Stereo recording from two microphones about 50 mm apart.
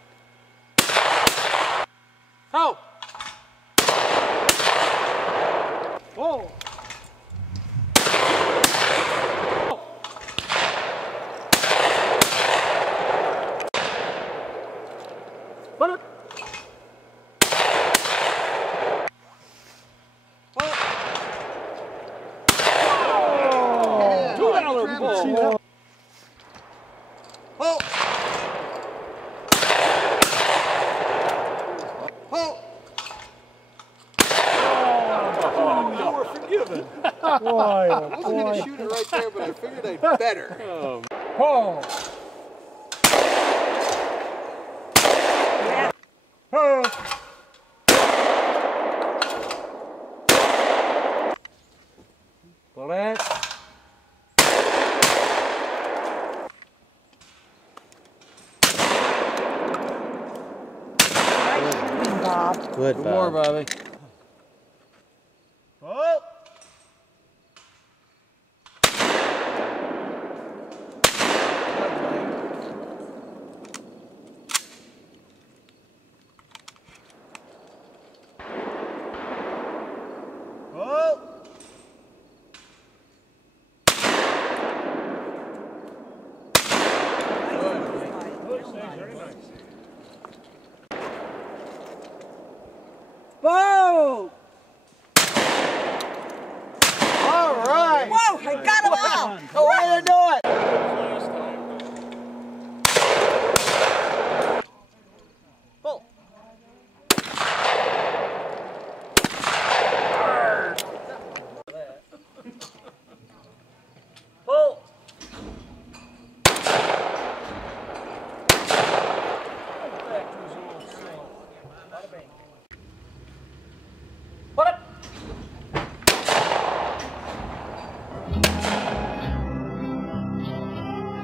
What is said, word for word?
Oh! Whoa! What? Two dollar ball. Oh. Oh. Oh. You were forgiven. Boy, I wasn't going to shoot it right there, but I figured I'd better. Oh. Oh. Oh. Bullet. Bob. Good, Bob. More, Bobby. Oh. Oh. Very nice. Whoa! All right. Whoa! I got him out. The way to do it. Pull. Pull.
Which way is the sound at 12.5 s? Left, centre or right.
Centre.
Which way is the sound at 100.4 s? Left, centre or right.
Centre.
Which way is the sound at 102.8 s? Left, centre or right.
Centre.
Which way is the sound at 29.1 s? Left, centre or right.
Centre.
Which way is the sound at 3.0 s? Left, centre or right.
Left.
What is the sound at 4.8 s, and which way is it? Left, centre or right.
Artillery fire, centre.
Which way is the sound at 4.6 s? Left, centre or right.
Centre.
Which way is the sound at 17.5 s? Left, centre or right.
Centre.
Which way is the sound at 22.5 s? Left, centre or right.
Centre.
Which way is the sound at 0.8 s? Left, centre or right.
Centre.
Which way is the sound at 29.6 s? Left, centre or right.
Centre.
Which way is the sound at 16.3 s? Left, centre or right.
Left.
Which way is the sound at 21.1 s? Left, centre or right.
Centre.